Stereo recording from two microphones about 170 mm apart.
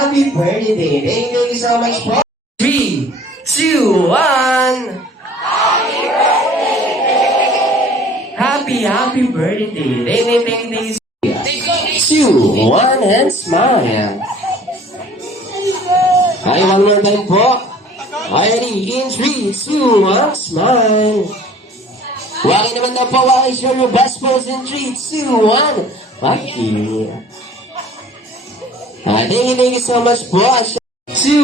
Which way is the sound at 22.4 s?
35° left (ahead or behind).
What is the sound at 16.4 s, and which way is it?
A man's voice, 40° left (ahead or behind).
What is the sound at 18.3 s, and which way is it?
A man's voice, 35° left (ahead or behind).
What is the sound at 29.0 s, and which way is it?
Speech, 35° left (ahead or behind).